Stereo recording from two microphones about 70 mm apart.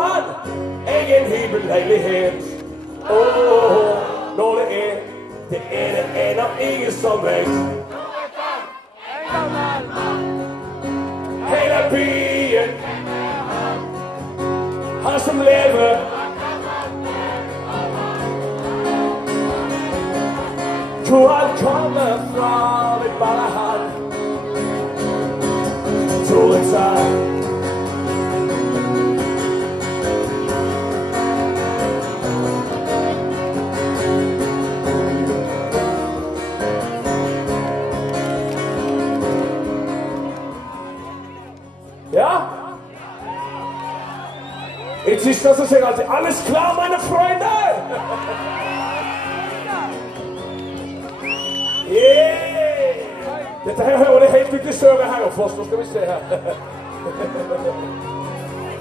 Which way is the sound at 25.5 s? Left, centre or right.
Right.